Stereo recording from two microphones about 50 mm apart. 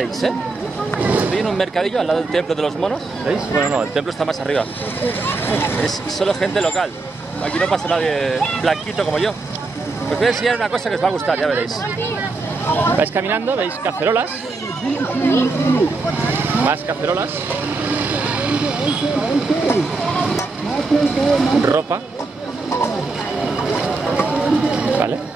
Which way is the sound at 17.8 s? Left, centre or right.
Right.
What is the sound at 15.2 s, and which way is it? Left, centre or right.
Speech, left.